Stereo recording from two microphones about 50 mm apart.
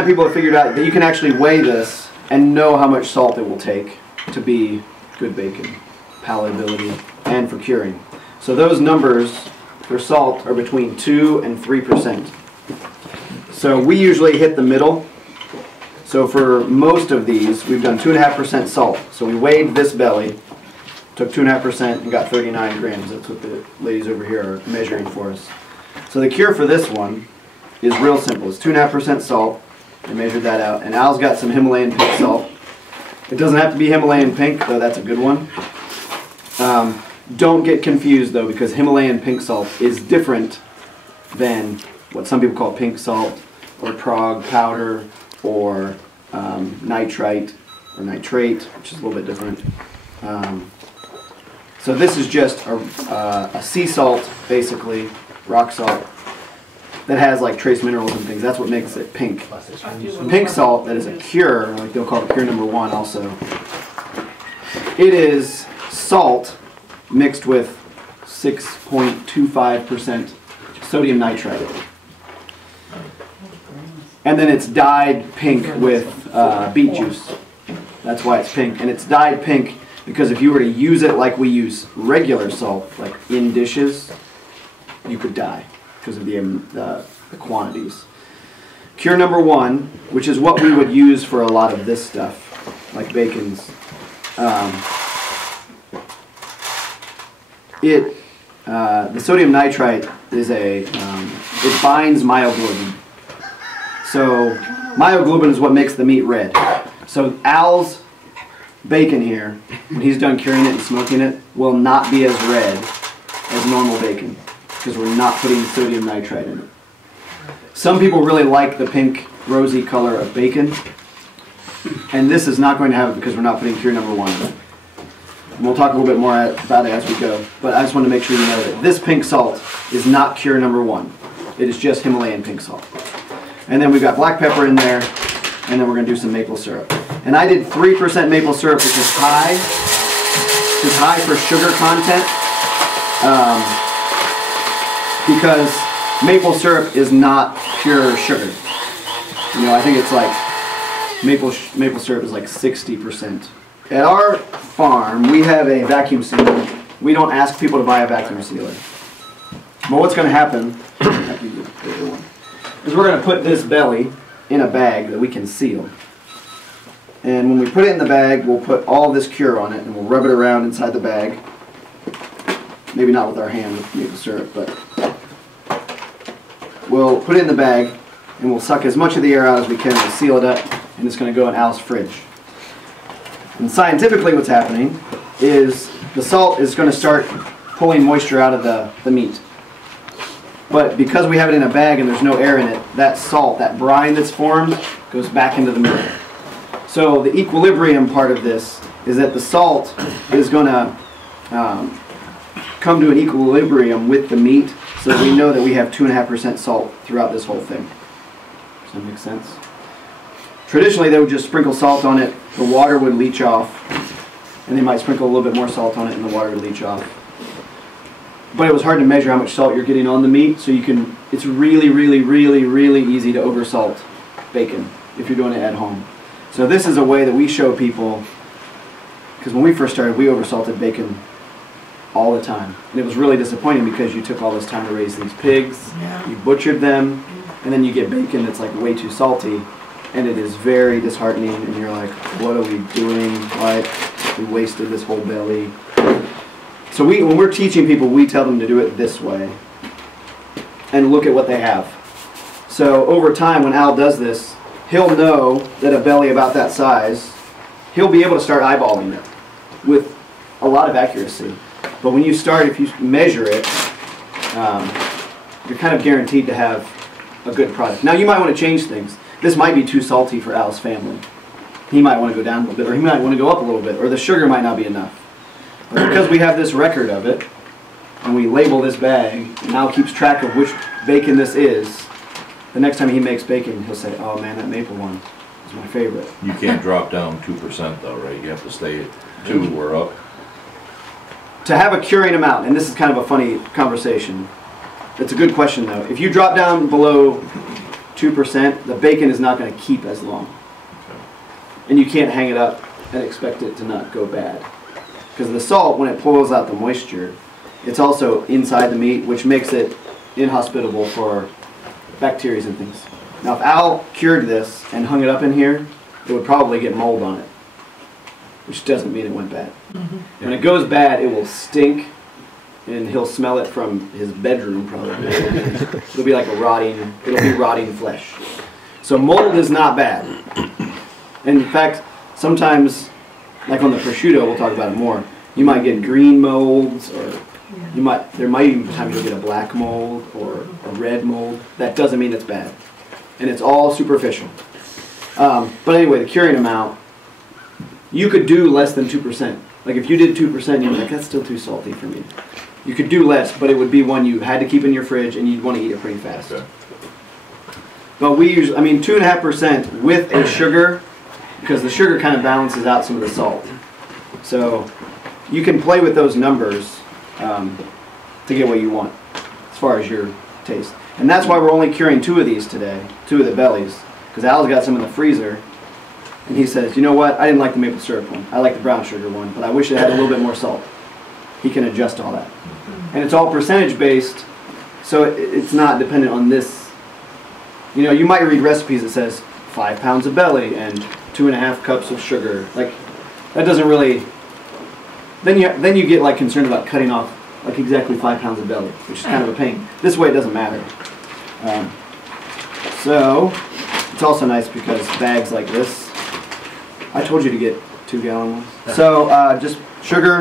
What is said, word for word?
People have figured out that you can actually weigh this and know how much salt it will take to be good bacon, palatability, and for curing. So those numbers for salt are between two and three percent. So we usually hit the middle. So for most of these, we've done two and a half percent salt. So we weighed this belly, took two and a half percent, and got thirty-nine grams. That's what the ladies over here are measuring for us. So the cure for this one is real simple. It's two and a half percent salt. I measured that out. And Al's got some Himalayan pink salt. It doesn't have to be Himalayan pink, though that's a good one. Um, don't get confused, though, because Himalayan pink salt is different than what some people call pink salt, or Prague powder, or um, nitrite, or nitrate, which is a little bit different. Um, so this is just a, uh, a sea salt, basically, rock salt, that has like trace minerals and things. That's what makes it pink. Pink salt, that is a cure, like they'll call it cure number one also. It is salt mixed with six point two five percent sodium nitrite. And then it's dyed pink with uh, beet juice. That's why it's pink. And it's dyed pink because if you were to use it like we use regular salt, like in dishes, you could die because of the, um, the, the quantities. Cure number one, which is what we would use for a lot of this stuff, like bacons. Um, it, uh, the sodium nitrite is a, um, it binds myoglobin. So myoglobin is what makes the meat red. So Al's bacon here, when he's done curing it and smoking it, will not be as red as normal bacon because we're not putting sodium nitrite in it. Some people really like the pink, rosy color of bacon, and this is not going to have it because we're not putting cure number one in it. And we'll talk a little bit more about it as we go, but I just want to make sure you know that this pink salt is not cure number one. It is just Himalayan pink salt. And then we've got black pepper in there, and then we're going to do some maple syrup. And I did three percent maple syrup, which is high. It's high for sugar content. Um, because maple syrup is not pure sugar. You know, I think it's like, maple, maple syrup is like sixty percent. At our farm, we have a vacuum sealer. We don't ask people to buy a vacuum sealer. But what's going to happen is we're going to put this belly in a bag that we can seal. And when we put it in the bag, we'll put all this cure on it and we'll rub it around inside the bag. Maybe not with our hand with maple syrup, but we'll put it in the bag and we'll suck as much of the air out as we can. We'll seal it up and it's going to go in Al's fridge. And scientifically what's happening is the salt is going to start pulling moisture out of the, the meat. But because we have it in a bag and there's no air in it, that salt, that brine that's formed, goes back into the meat. So the equilibrium part of this is that the salt is going to um, come to an equilibrium with the meat so that we know that we have two point five percent salt throughout this whole thing. Does that make sense? Traditionally, they would just sprinkle salt on it. The water would leach off. And they might sprinkle a little bit more salt on it, and the water would leach off. But it was hard to measure how much salt you're getting on the meat, so you can. It's really, really, really, really easy to oversalt bacon if you're doing it at home. So this is a way that we show people, because when we first started, we oversalted bacon all the time. And it was really disappointing because you took all this time to raise these pigs, yeah. you butchered them, and then you get bacon that's like way too salty, and it is very disheartening, and you're like, what are we doing? Why we wasted this whole belly? So we, when we're teaching people, we tell them to do it this way, and look at what they have. So over time, when Al does this, he'll know that a belly about that size, he'll be able to start eyeballing it with a lot of accuracy. But when you start, if you measure it, um, you're kind of guaranteed to have a good product. Now you might want to change things. This might be too salty for Al's family. He might want to go down a little bit, or he might want to go up a little bit, or the sugar might not be enough. But because we have this record of it, and we label this bag, and Al keeps track of which bacon this is, the next time he makes bacon, he'll say, oh man, that maple one is my favorite. You can't drop down two percent though, right? You have to stay at two or up. To have a curing amount, and this is kind of a funny conversation. It's a good question though. If you drop down below two percent, the bacon is not going to keep as long. And you can't hang it up and expect it to not go bad. Because the salt, when it pulls out the moisture, it's also inside the meat, which makes it inhospitable for bacteria and things. Now if Al cured this and hung it up in here, it would probably get mold on it, which doesn't mean it went bad. Mm-hmm. When it goes bad, it will stink, and he'll smell it from his bedroom probably. It'll be like a rotting, it'll be rotting flesh. So mold is not bad. And in fact, sometimes, like on the prosciutto, we'll talk about it more, you might get green molds, or you might, there might even be times you'll get a black mold or a red mold. That doesn't mean it's bad. And it's all superficial. Um, but anyway, the curing amount, you could do less than two percent. Like if you did two percent, you'd be like, that's still too salty for me. You could do less, but it would be one you had to keep in your fridge, and you'd want to eat it pretty fast. Okay. But we usually, I mean, two point five percent with a sugar, because the sugar kind of balances out some of the salt. So you can play with those numbers um, to get what you want as far as your taste. And that's why we're only curing two of these today, two of the bellies, because Al's got some in the freezer. And he says, you know what, I didn't like the maple syrup one. I like the brown sugar one, but I wish it had a little bit more salt. He can adjust all that. And it's all percentage based, so it's not dependent on this. You know, you might read recipes that says five pounds of belly and two and a half cups of sugar. Like, that doesn't really, then you, then you get like concerned about cutting off like exactly five pounds of belly, which is kind of a pain. This way it doesn't matter. Um, so, it's also nice because bags like this, I told you to get two gallon ones. So uh, just sugar,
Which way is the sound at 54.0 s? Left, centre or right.
Centre.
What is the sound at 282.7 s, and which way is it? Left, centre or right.
Speech, right.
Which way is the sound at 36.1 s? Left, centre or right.
Right.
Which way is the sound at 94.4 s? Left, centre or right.
Right.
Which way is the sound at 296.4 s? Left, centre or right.
Centre.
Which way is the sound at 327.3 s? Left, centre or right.
Centre.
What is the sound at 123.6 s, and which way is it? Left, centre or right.
Speech, right.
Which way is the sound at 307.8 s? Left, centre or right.
Centre.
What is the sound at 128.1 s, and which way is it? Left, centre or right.
Speech, right.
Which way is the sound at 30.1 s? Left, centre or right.
Right.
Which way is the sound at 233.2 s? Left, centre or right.
Centre.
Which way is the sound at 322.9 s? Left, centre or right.
Centre.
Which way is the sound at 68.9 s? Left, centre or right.
Right.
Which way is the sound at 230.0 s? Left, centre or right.
Centre.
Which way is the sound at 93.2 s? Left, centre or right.
Centre.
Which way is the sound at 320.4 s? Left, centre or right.
Centre.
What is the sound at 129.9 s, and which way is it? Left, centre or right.
Speech, right.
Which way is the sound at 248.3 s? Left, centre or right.
Centre.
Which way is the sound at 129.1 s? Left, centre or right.
Centre.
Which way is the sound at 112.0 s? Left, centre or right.
Right.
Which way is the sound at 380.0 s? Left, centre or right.
Right.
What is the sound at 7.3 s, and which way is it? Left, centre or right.
Speech, centre.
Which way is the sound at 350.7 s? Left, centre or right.
Right.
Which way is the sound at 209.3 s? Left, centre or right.
Centre.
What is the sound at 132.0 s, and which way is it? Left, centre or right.
Speech, right.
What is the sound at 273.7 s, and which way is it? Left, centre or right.
A man's voice, centre.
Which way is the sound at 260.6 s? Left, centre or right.
Centre.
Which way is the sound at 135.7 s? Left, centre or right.
Centre.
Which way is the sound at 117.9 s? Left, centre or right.
Right.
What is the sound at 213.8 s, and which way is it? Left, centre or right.
Drawer open or close, right.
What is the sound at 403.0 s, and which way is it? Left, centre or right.
Speech, centre.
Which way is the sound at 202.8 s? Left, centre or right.
Centre.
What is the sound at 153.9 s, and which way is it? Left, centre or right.
Speech, centre.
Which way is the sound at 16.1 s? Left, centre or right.
Centre.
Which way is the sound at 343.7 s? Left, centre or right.
Centre.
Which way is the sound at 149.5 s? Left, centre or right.
Right.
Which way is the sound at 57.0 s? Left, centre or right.
Centre.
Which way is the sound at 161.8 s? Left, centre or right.
Right.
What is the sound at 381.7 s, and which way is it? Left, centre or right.
A man's voice, centre.